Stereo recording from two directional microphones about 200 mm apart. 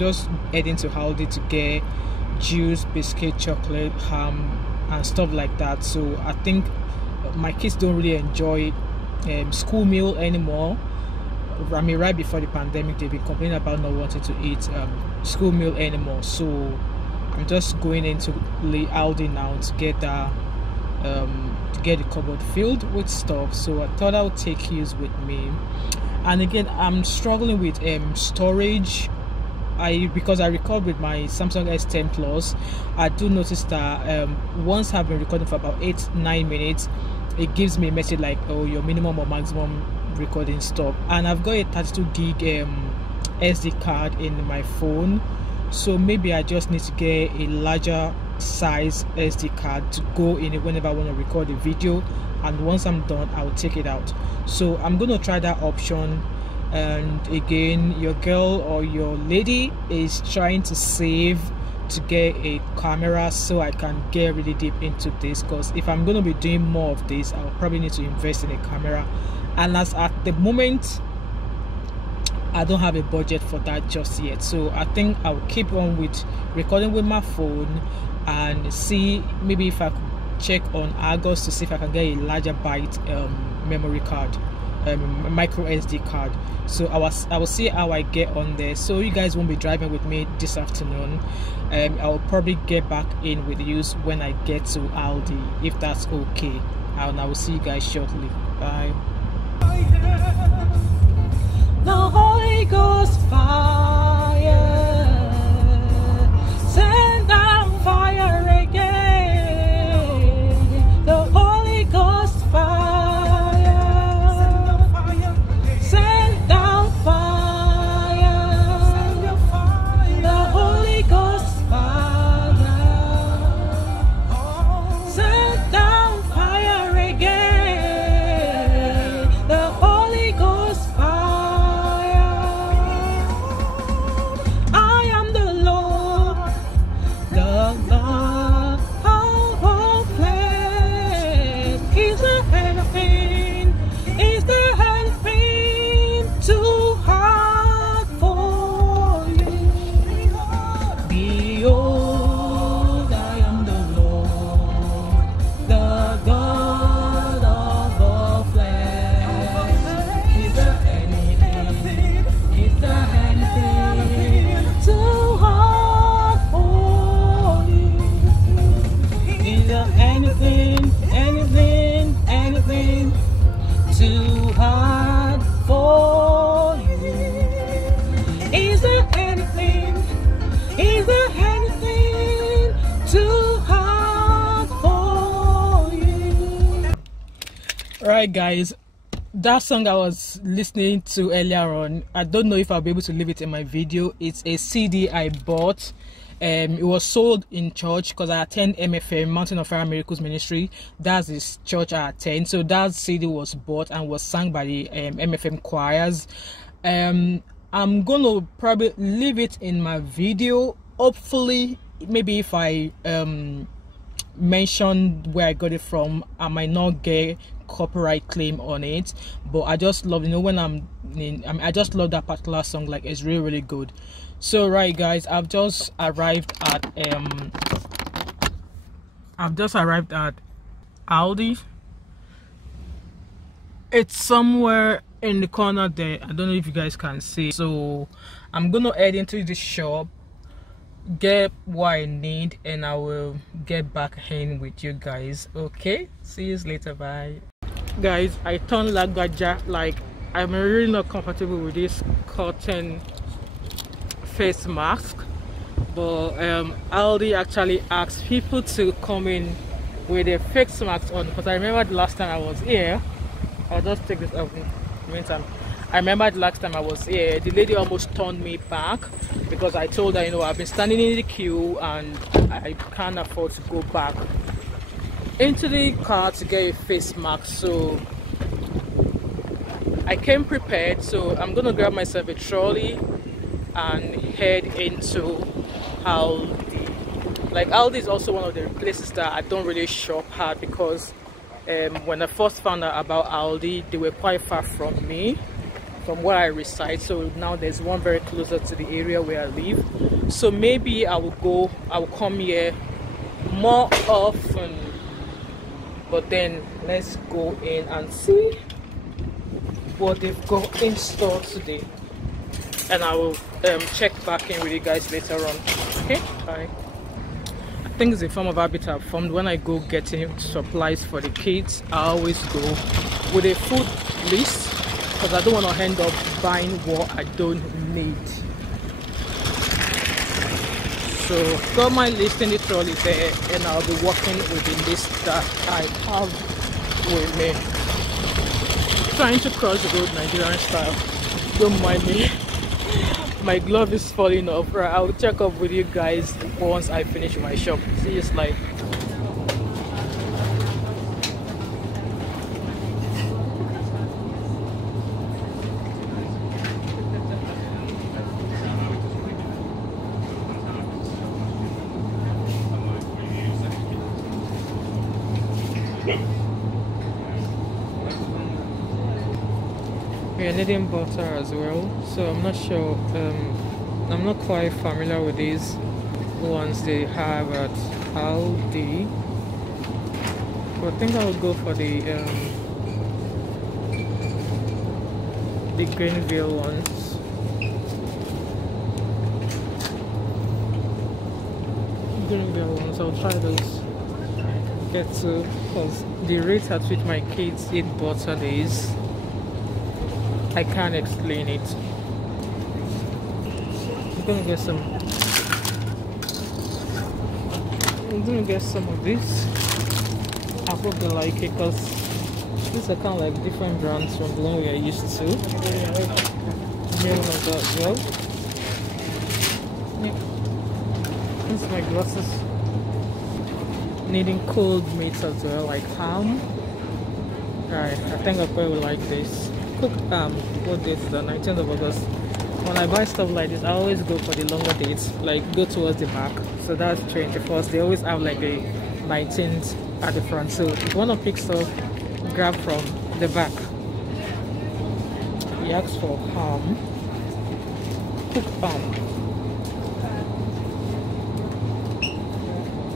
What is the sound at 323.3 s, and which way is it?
Speech, 5° left (ahead or behind).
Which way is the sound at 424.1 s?
10° left (ahead or behind).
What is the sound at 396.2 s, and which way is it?
Speech, 15° left (ahead or behind).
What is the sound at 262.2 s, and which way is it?
Speech, 5° left (ahead or behind).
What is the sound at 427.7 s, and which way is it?
Speech, 15° left (ahead or behind).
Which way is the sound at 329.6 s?
10° left (ahead or behind).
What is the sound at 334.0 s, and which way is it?
Speech, 15° left (ahead or behind).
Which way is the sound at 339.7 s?
25° left (ahead or behind).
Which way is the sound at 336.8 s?
20° left (ahead or behind).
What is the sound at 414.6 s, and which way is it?
Speech, 30° left (ahead or behind).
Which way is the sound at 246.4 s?
5° left (ahead or behind).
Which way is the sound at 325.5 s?
Centre (ahead or behind).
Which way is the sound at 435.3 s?
25° left (ahead or behind).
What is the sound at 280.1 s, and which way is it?
Speech, 5° left (ahead or behind).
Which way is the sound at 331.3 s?
5° left (ahead or behind).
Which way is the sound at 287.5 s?
5° left (ahead or behind).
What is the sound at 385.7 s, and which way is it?
Speech, 15° left (ahead or behind).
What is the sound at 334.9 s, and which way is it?
Speech, centre (ahead or behind).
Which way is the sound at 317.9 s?
Centre (ahead or behind).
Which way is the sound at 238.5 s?
5° left (ahead or behind).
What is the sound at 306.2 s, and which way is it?
Speech, 5° left (ahead or behind).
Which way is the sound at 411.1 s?
10° left (ahead or behind).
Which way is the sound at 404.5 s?
15° left (ahead or behind).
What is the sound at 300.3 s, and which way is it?
Speech, centre (ahead or behind).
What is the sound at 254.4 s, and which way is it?
Speech, 5° right (ahead or behind).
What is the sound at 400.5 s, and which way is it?
Speech, 10° left (ahead or behind).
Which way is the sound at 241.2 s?
5° left (ahead or behind).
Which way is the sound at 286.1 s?
5° left (ahead or behind).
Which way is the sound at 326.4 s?
15° right (ahead or behind).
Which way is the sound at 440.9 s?
20° left (ahead or behind).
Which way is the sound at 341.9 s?
5° right (ahead or behind).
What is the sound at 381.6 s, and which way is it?
Speech, 10° left (ahead or behind).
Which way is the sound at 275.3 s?
10° left (ahead or behind).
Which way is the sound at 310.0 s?
15° left (ahead or behind).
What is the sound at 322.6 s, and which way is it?
Speech, 20° left (ahead or behind).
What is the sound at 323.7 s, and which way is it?
Speech, 25° left (ahead or behind).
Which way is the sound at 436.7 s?
10° left (ahead or behind).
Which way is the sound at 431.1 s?
20° left (ahead or behind).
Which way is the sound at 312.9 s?
5° left (ahead or behind).